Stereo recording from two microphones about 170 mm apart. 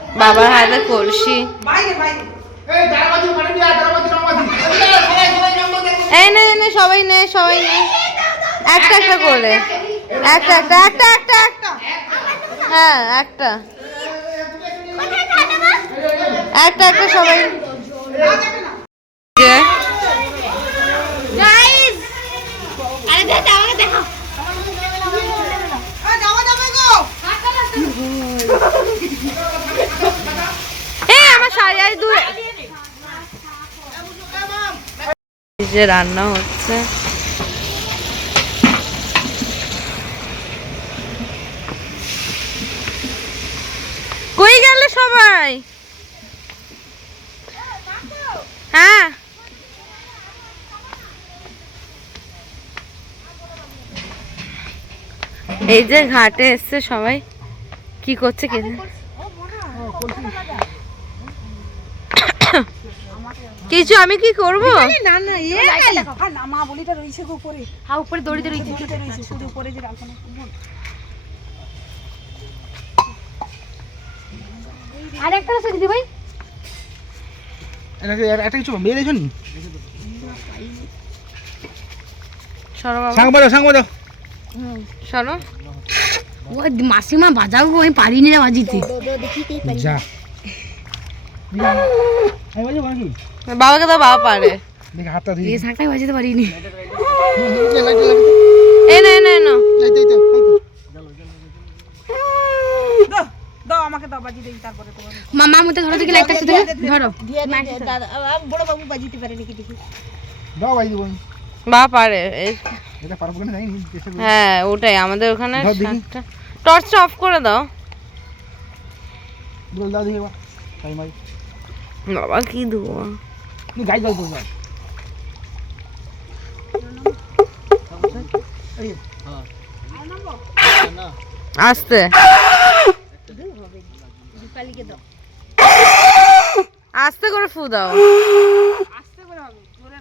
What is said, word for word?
বাবার হাতে কলসি। এই নে নে সবাই নে সবাই নে একটা একটা করে একটা একটা একটা একটা একটা হ্যাঁ একটা একটা একটা সবাই। গাইস আরে দাও আমাকে দেখাও আ দাও দাও গো এই আমার শাড়ি আই দূরে এই যে রান্না হচ্ছে। কই গেলে সবাই? হ্যাঁ এই যে ঘাটে এসছে সবাই কি করছে কে কিছু আমি কি করব না না এই দেখো না মা বলিটা রইছে গো উপরে হ্যাঁ উপরে দড়িতে রইছে দড়িতে রইছে শুধু উপরে যে রাখো না আর একটা আছে দিদি ভাই এটা একটা কিছু মেরে শুনি সরো বাবা সাং বাজো সাং বাজো হুম সরো ওই মাসিমা বাজাও গো আমি পারি না বাজিতে যা এই বাজো বাকি বাবাকে তো বাবা পারে দেখ হাতটা দিয়ে এই সাংটাই বাজিতে পারিনি এই না না না এই তো এই তো দাও দাও আমাকে দাও বাজি দেই তারপরে তোমার মামা মতে ধরো দেখি লাইটটা একটু ধরো দাদা বড় বাবু বাজিতে পারে নাকি দেখি দাও বাজি দেব বাবা পারে এটা পারবো না জানি হ্যাঁ ওটাই আমাদের ওখানে টর্চটা অফ করে দাও বল দাও দেখি বাবা তাই মাই বাবা কি ধোয়া নি গাই গাই বল এই হ্যাঁ আর নামবো না আস্তে দীপালিকে দাও আস্তে করে ফু দাও আস্তে করে হবে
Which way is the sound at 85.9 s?
70° right (ahead or behind).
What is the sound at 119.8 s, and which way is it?
Speech, 40° left (ahead or behind).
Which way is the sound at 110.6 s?
50° left (ahead or behind).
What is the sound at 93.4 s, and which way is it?
Speech, centre (ahead or behind).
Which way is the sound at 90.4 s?
55° right (ahead or behind).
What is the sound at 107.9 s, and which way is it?
A woman's voice, 40° left (ahead or behind).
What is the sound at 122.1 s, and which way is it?
Speech, centre (ahead or behind).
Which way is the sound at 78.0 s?
20° right (ahead or behind).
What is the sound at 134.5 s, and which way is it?
Speech, 90° left.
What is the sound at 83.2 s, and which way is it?
A man's voice, 75° left (ahead or behind).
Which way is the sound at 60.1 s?
5° left (ahead or behind).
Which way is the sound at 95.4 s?
65° right (ahead or behind).